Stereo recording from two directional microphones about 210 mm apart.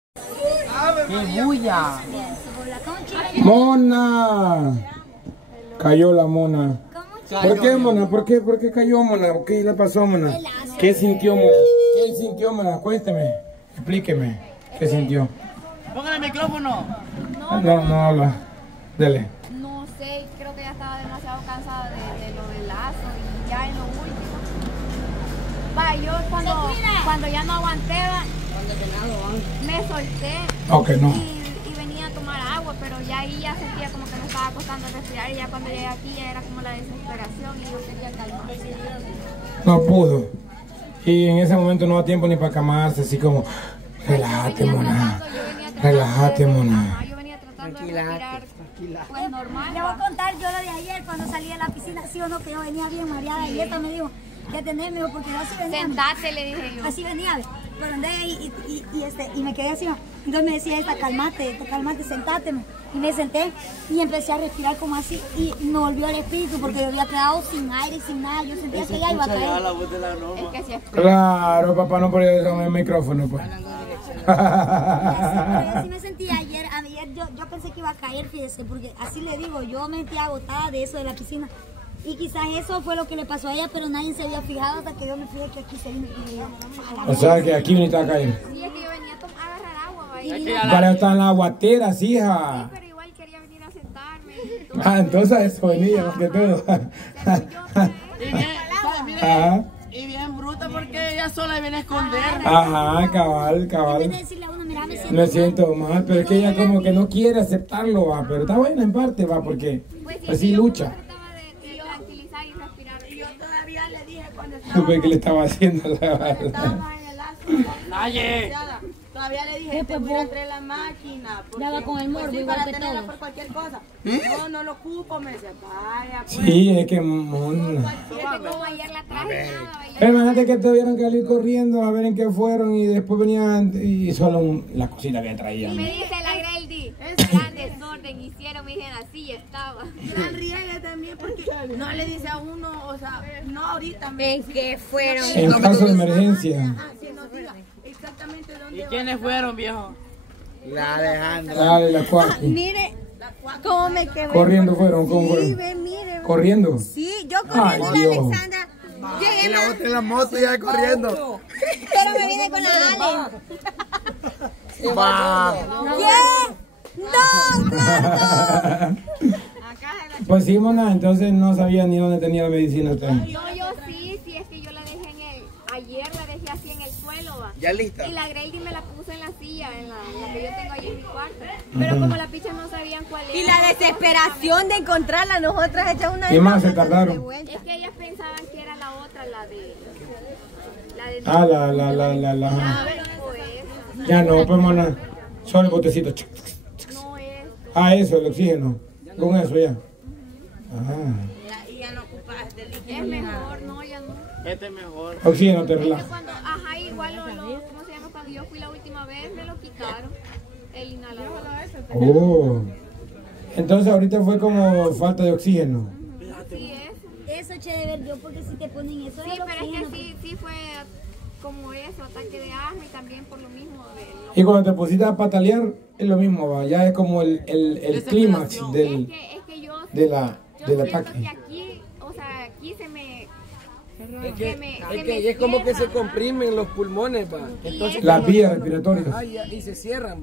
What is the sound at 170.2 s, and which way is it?
A man's voice, 25° right (ahead or behind).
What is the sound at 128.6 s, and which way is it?
A man's voice, 10° right (ahead or behind).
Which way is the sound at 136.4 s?
5° right (ahead or behind).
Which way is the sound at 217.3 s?
40° right (ahead or behind).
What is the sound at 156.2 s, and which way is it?
Speech, centre (ahead or behind).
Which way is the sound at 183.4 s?
55° left (ahead or behind).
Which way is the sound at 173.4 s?
15° right (ahead or behind).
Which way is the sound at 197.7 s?
30° right (ahead or behind).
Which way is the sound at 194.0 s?
30° right (ahead or behind).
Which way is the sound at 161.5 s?
5° right (ahead or behind).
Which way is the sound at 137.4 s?
Centre (ahead or behind).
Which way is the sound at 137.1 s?
25° right (ahead or behind).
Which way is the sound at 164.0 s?
35° left (ahead or behind).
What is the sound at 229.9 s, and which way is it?
A man's voice, 25° right (ahead or behind).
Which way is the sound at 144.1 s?
50° left (ahead or behind).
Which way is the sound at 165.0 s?
5° left (ahead or behind).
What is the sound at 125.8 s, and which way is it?
A woman's voice, 20° right (ahead or behind).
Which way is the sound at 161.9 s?
25° left (ahead or behind).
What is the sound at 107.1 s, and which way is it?
Speech, 25° right (ahead or behind).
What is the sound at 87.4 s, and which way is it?
Speech, 20° right (ahead or behind).